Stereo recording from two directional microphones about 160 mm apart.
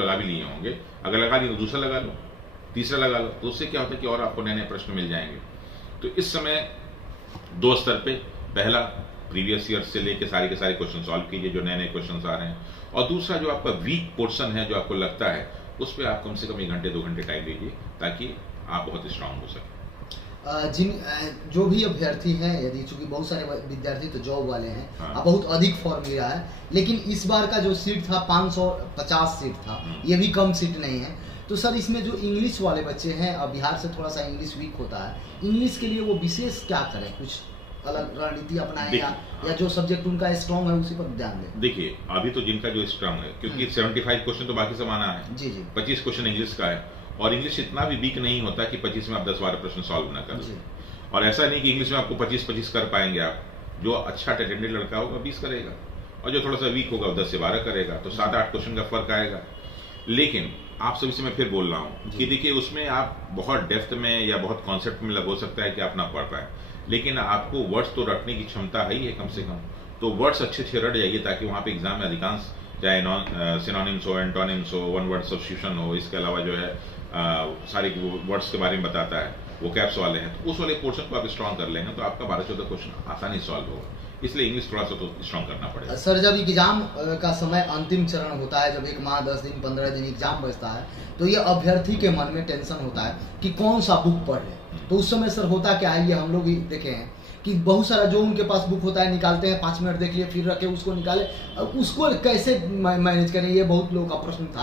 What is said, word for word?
लगा भी लिए होंगे, अगर लगा लिए तो दूसरा लगा लो, तीसरा लगा लो, तो उससे क्या होता है कि और आपको नए नए प्रश्न मिल जाएंगे। तो इस समय दो स्तर पे, पहला प्रीवियस ईयर से लेके सारे के सारे क्वेश्चन सॉल्व कीजिए जो नए नए क्वेश्चन आ रहे हैं, और दूसरा जो आपका वीक पोर्शन है जो आपको लगता है उस पर आप कम से कम एक घंटे दो घंटे टाइम दीजिए ताकि आप बहुत स्ट्रांग हो सकें। जिन जो भी अभ्यर्थी हैं, यदि चूंकि बहुत सारे विद्यार्थी तो जॉब वाले हैं, हाँ। बहुत अधिक फॉर्म मिला है, लेकिन इस बार का जो सीट था पाँच सौ पचास सीट था, ये भी कम सीट नहीं है। तो सर इसमें जो इंग्लिश वाले बच्चे हैं, अब बिहार से थोड़ा सा इंग्लिश वीक होता है, इंग्लिश के लिए वो विशेष क्या करें, कुछ अलग रणनीति अपनाएं या, या जो सब्जेक्ट उनका स्ट्रॉन्ग है उसी पर ध्यान दें? देखिए अभी तो जिनका जो स्ट्रॉन्ग है, क्योंकि पचहत्तर क्वेश्चन तो बाकी सब आना है, जी जी पच्चीस क्वेश्चन इंग्लिश का है, और इंग्लिश इतना भी वीक नहीं होता कि पच्चीस में आप दस बारह प्रश्न सॉल्व ना करें, और ऐसा नहीं कि इंग्लिश में आपको पच्चीस पच्चीस कर पाएंगे आप। जो अच्छा टैलेंटेड लड़का होगा बीस करेगा, और जो थोड़ा सा वीक होगा दस से बारह करेगा, तो सात आठ क्वेश्चन का फर्क आएगा। लेकिन आप सभी से मैं फिर बोल रहा हूँ कि देखिए उसमें आप बहुत डेप्थ में या बहुत कॉन्सेप्ट में लग हो सकता है कि आप ना पढ़ पाए, लेकिन आपको वर्ड्स तो रटने की क्षमता है ही है कम से कम, तो वर्ड्स अच्छे अच्छे रट जाइए ताकि वहाँ पे एग्जाम में अधिकांश चाहे नॉन सिनोनिम्स हो, एंटोनिम्स हो, वन वर्ड सब्स्टिट्यूशन हो, इसके अलावा जो है आ, सारे वर्ड्स के बारे में बताता है, वो कैप्स वाले हैं, तो उस वाले पोर्शन को आप स्ट्रॉन्ग कर लेंगे तो आपका बारह चौदह क्वेश्चन आसानी सॉल्व होगा। इसलिए इंग्लिश थोड़ा सा तो स्ट्रॉन्ग करना पड़ेगा। सर जब एग्जाम का समय अंतिम चरण होता है, जब एक माह दस दिन पंद्रह दिन एग्जाम बचता है, तो ये अभ्यर्थी के मन में टेंशन होता है कि कौन सा बुक पढ़ ले। तो उस समय सर होता क्या है, ये हम लोग भी देखे हैं कि बहुत सारा जो उनके पास बुक होता है निकालते हैं, पाँच मिनट देख लिए फिर रखे उसको निकाले, उसको कैसे मैनेज करें, ये बहुत लोगों का प्रश्न था।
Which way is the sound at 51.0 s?
15° right (ahead or behind).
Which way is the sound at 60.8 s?
15° right (ahead or behind).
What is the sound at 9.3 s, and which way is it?
Speech, 10° right (ahead or behind).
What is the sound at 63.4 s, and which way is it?
Speech, 15° right (ahead or behind).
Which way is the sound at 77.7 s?
10° right (ahead or behind).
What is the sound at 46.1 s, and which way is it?
Speech, 5° right (ahead or behind).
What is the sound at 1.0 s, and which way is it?
Speech, 10° right (ahead or behind).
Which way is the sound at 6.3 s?
10° right (ahead or behind).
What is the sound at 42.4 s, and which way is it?
Speech, 10° right (ahead or behind).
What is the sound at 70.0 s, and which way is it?
Speech, 10° right (ahead or behind).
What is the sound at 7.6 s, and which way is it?
Speech, 10° right (ahead or behind).